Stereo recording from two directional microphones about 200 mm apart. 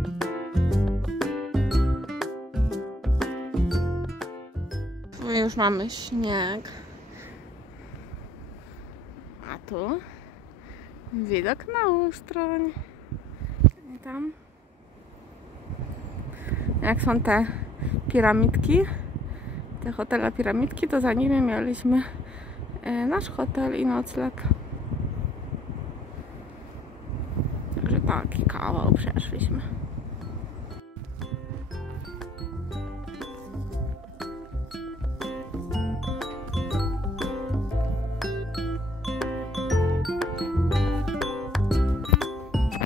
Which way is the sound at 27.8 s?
5° right (ahead or behind).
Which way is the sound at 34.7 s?
Centre (ahead or behind).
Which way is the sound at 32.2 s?
Centre (ahead or behind).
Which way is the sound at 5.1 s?
20° right (ahead or behind).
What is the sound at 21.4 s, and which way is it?
Speech, 5° right (ahead or behind).